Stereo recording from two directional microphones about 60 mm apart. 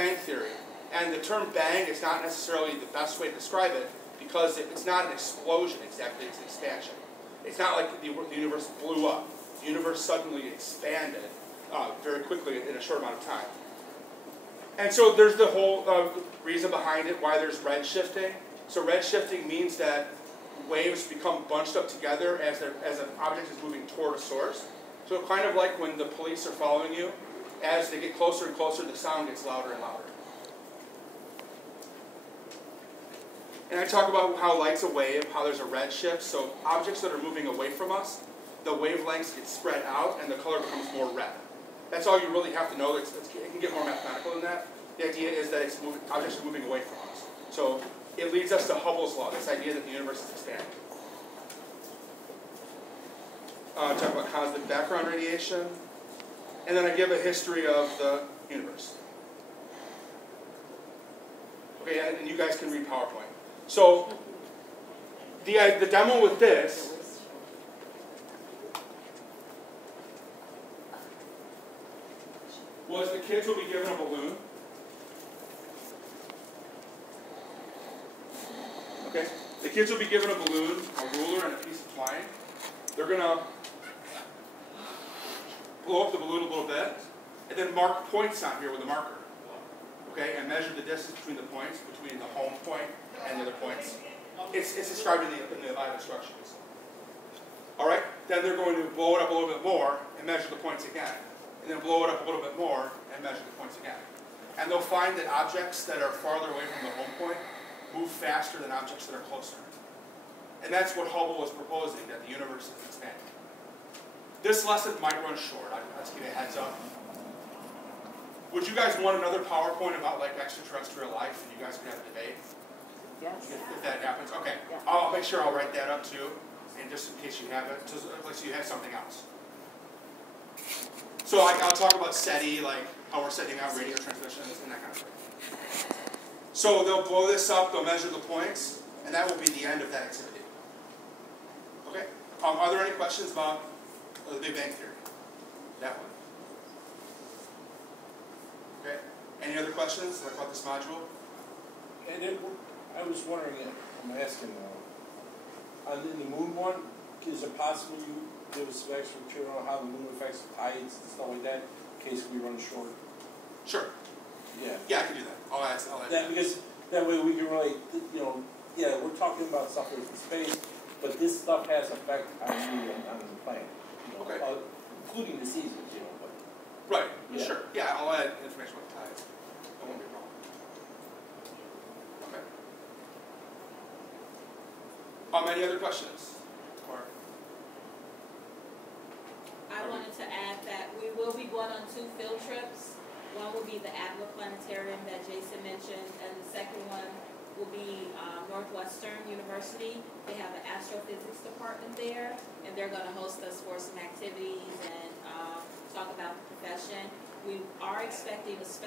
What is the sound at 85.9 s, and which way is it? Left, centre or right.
A man's voice, centre.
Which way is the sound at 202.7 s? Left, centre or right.
Centre.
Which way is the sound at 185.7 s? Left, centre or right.
Centre.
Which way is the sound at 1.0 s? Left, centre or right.
Centre.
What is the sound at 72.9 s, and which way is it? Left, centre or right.
A man's voice, left.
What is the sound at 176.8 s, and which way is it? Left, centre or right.
A man's voice, centre.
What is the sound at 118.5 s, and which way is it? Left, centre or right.
Speech, centre.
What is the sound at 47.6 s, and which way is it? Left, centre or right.
Speech, centre.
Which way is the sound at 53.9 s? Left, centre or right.
Centre.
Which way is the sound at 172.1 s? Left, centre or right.
Left.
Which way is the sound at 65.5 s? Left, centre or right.
Centre.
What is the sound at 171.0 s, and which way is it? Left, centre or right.
A woman's voice, left.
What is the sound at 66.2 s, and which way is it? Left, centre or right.
Speech, centre.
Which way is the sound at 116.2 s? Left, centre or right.
Centre.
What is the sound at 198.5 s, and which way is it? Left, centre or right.
A woman's voice, centre.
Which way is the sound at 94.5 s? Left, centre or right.
Centre.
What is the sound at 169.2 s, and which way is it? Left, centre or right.
Speech, left.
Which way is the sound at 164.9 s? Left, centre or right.
Centre.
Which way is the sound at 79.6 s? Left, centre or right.
Left.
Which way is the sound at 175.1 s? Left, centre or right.
Left.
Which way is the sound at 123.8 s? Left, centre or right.
Centre.